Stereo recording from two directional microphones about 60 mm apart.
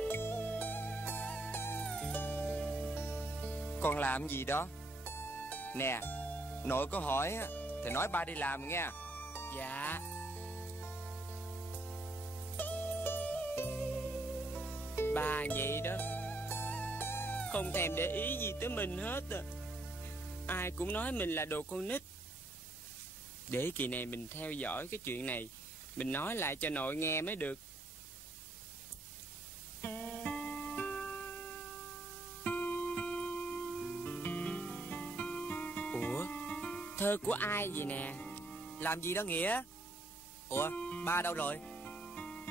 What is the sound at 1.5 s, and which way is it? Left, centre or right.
Music, left.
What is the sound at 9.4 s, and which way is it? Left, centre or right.
Music, left.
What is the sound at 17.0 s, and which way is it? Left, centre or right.
Music, left.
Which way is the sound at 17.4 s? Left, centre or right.
Left.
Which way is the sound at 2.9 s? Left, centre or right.
Left.